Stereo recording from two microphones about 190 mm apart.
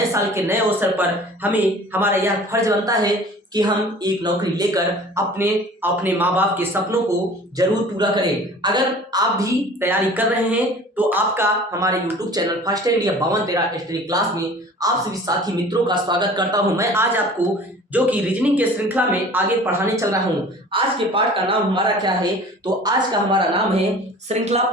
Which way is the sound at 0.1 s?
15° right (ahead or behind).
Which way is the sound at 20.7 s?
30° right (ahead or behind).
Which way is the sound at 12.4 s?
20° right (ahead or behind).